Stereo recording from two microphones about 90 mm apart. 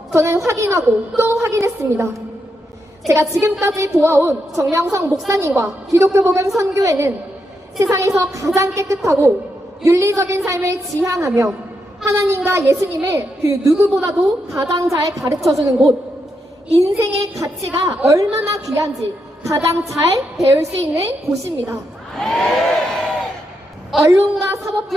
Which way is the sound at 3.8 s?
35° right (ahead or behind).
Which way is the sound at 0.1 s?
30° right (ahead or behind).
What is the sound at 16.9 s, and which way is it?
A woman's voice, 35° right (ahead or behind).